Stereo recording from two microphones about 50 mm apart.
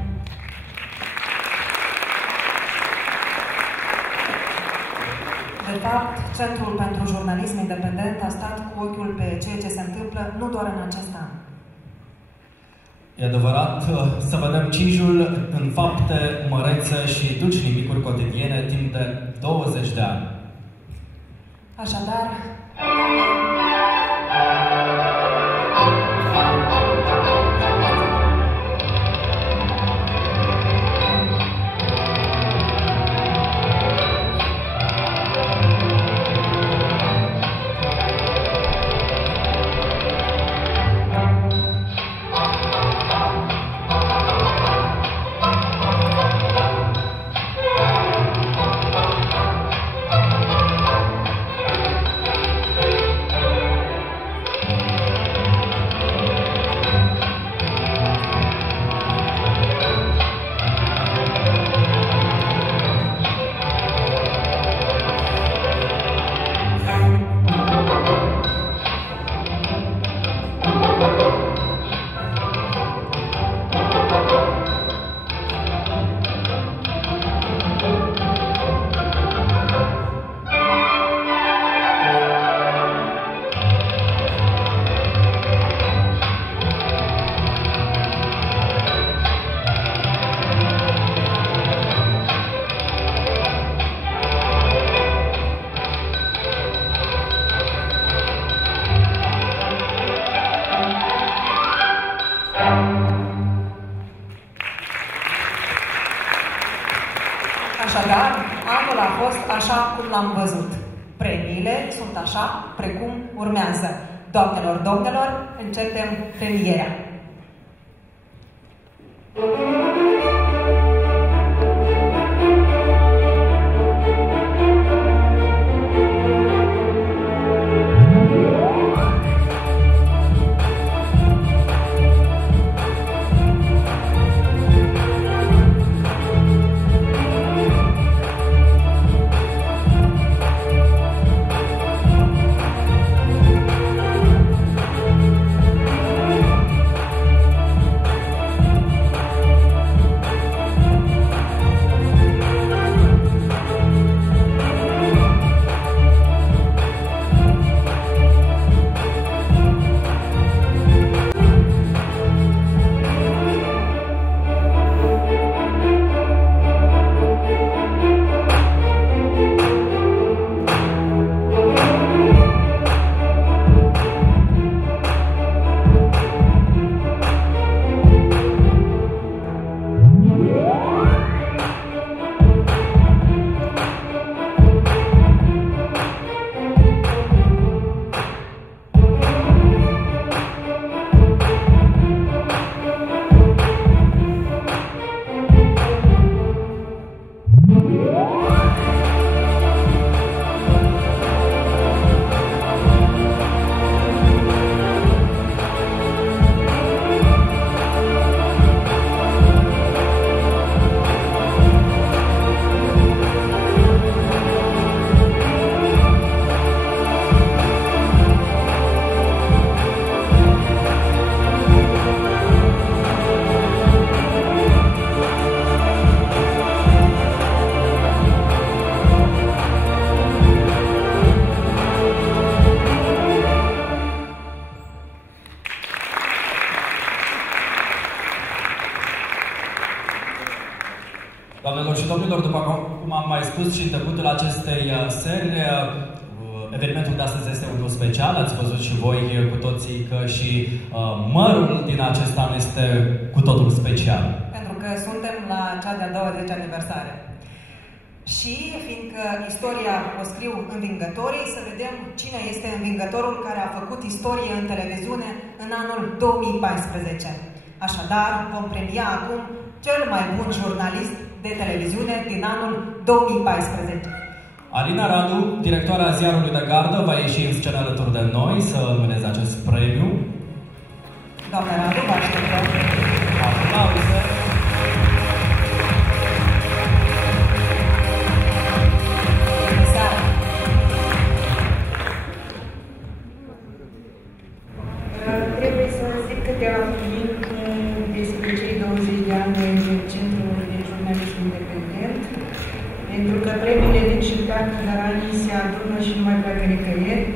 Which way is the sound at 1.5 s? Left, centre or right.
Left.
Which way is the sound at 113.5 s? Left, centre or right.
Left.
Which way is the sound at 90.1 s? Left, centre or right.
Left.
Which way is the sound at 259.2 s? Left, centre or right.
Left.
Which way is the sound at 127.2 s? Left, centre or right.
Centre.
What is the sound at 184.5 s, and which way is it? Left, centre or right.
Music, left.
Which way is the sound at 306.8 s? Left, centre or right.
Left.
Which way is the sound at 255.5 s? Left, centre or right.
Left.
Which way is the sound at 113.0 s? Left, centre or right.
Left.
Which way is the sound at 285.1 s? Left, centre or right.
Left.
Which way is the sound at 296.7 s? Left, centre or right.
Left.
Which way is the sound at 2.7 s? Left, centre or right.
Right.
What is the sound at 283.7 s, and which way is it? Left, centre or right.
Music, left.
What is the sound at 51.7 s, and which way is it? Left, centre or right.
Music, left.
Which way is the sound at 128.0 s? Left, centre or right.
Left.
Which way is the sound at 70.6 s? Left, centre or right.
Left.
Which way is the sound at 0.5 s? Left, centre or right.
Left.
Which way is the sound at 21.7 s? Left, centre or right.
Left.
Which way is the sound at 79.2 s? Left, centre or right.
Left.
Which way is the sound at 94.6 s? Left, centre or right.
Left.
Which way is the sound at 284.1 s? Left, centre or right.
Left.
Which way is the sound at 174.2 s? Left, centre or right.
Left.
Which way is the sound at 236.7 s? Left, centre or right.
Right.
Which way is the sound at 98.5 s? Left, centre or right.
Left.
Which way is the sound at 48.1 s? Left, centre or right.
Left.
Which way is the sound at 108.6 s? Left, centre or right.
Left.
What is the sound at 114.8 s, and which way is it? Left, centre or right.
A woman's voice, left.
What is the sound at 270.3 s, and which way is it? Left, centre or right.
A woman's voice, left.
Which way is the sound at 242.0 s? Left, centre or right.
Left.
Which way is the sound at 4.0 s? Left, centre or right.
Left.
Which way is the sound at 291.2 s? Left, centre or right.
Right.